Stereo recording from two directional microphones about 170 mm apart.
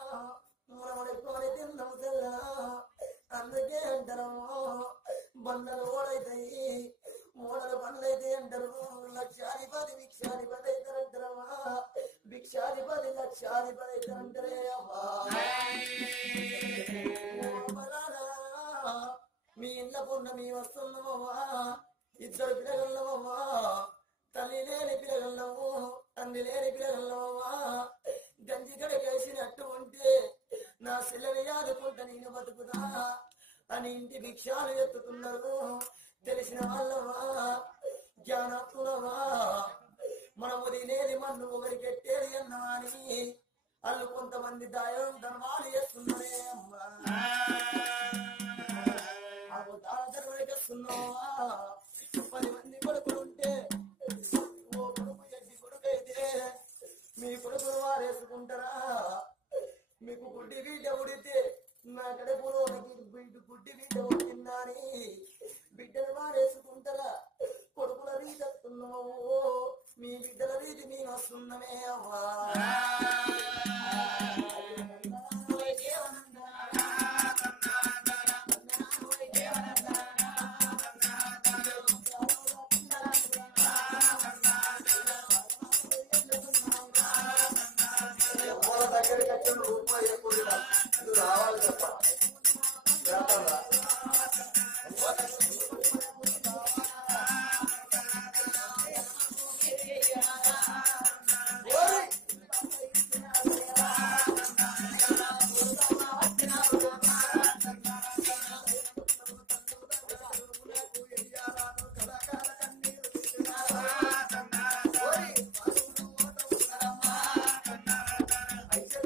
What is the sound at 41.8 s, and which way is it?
Speech, 10° left (ahead or behind).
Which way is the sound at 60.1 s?
15° left (ahead or behind).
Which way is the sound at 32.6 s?
10° left (ahead or behind).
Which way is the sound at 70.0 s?
15° left (ahead or behind).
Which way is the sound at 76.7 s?
Centre (ahead or behind).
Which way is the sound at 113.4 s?
Centre (ahead or behind).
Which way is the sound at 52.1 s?
5° left (ahead or behind).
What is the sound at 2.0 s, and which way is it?
Music, 15° left (ahead or behind).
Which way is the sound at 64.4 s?
15° left (ahead or behind).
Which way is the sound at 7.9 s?
15° left (ahead or behind).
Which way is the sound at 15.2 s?
Centre (ahead or behind).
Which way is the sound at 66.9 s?
15° left (ahead or behind).